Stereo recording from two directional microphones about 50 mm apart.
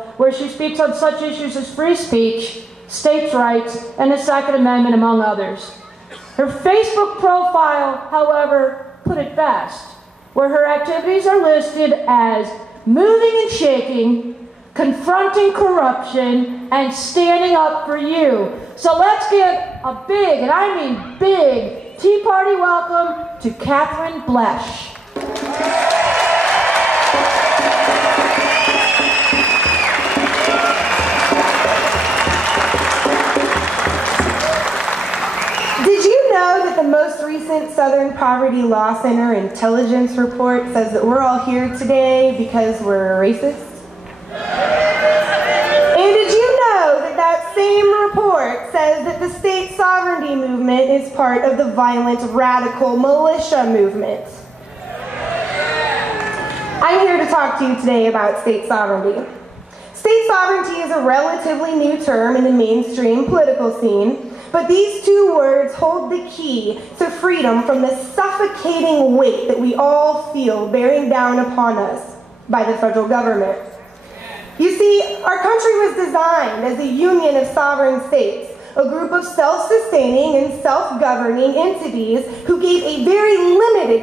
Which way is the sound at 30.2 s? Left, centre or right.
Centre.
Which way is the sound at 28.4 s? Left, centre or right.
Centre.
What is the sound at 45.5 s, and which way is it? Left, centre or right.
Music, right.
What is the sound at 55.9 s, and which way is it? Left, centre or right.
A woman's voice, centre.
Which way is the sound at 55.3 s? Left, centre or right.
Centre.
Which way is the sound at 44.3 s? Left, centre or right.
Centre.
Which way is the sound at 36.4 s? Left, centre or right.
Centre.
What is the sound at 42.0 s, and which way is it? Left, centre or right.
A woman's voice, centre.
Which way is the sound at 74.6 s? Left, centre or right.
Centre.